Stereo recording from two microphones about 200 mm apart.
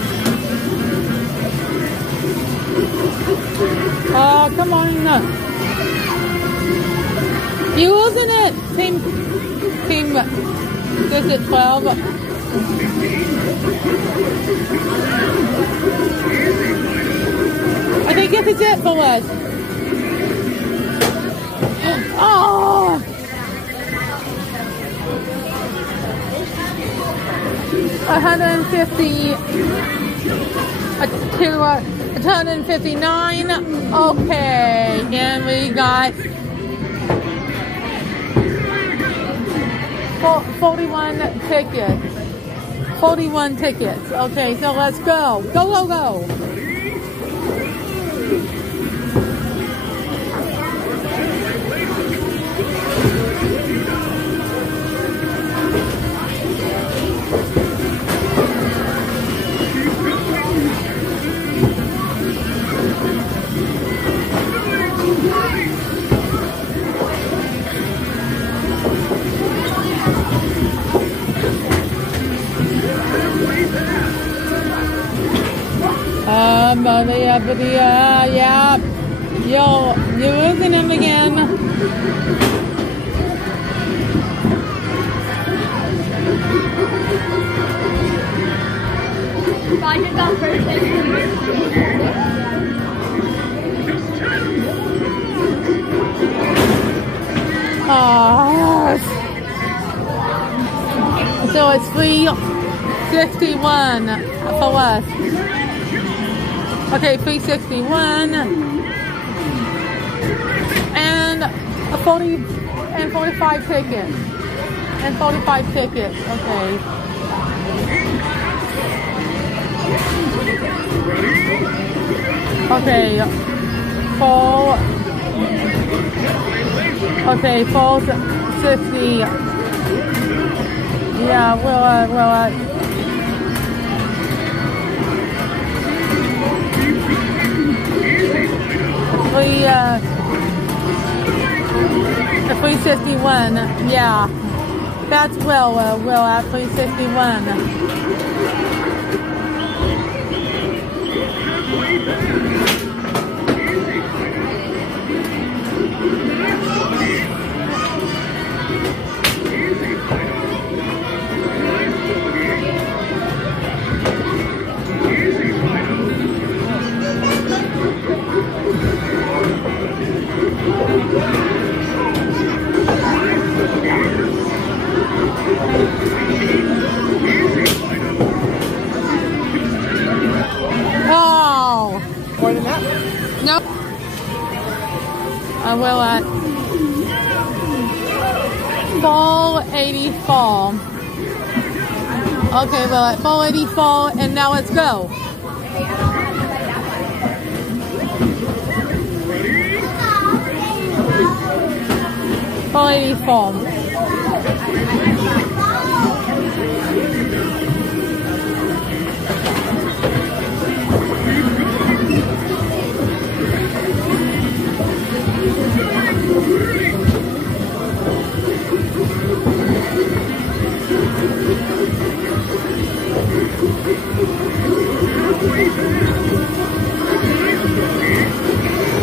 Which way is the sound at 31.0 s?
5° left (ahead or behind).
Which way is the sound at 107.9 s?
10° right (ahead or behind).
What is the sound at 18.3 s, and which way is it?
Speech, 30° right (ahead or behind).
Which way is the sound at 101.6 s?
15° right (ahead or behind).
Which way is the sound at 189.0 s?
10° left (ahead or behind).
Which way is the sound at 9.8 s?
25° right (ahead or behind).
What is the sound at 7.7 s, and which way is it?
A woman's voice, 25° right (ahead or behind).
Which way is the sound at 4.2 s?
25° right (ahead or behind).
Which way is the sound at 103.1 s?
Centre (ahead or behind).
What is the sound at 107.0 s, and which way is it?
Speech, 5° left (ahead or behind).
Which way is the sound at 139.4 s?
10° right (ahead or behind).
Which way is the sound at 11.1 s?
25° right (ahead or behind).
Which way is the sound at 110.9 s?
Centre (ahead or behind).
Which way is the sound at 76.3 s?
30° right (ahead or behind).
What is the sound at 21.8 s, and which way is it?
Music, 25° right (ahead or behind).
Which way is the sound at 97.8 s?
25° right (ahead or behind).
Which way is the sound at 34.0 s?
10° right (ahead or behind).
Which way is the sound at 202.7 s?
10° right (ahead or behind).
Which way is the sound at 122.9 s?
10° right (ahead or behind).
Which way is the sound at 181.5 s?
5° left (ahead or behind).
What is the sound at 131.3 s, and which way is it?
Speech, 10° right (ahead or behind).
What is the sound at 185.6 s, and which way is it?
Speech, 10° left (ahead or behind).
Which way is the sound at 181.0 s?
15° right (ahead or behind).